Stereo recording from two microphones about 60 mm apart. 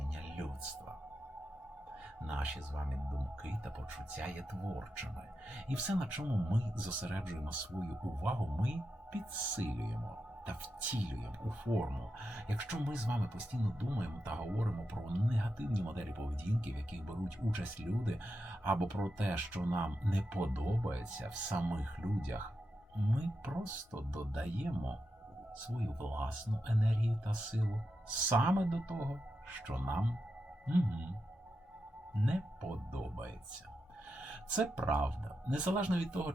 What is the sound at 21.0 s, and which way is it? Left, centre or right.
Speech, centre.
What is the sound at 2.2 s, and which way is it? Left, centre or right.
Speech, right.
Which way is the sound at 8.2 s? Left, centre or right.
Right.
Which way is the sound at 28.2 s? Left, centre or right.
Right.